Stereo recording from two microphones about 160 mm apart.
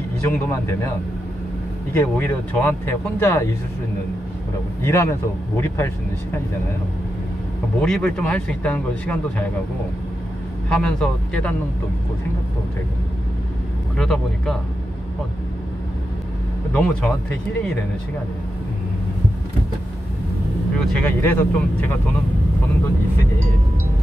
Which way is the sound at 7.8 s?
5° left (ahead or behind).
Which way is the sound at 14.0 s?
5° left (ahead or behind).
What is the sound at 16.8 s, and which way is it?
Speech, 5° left (ahead or behind).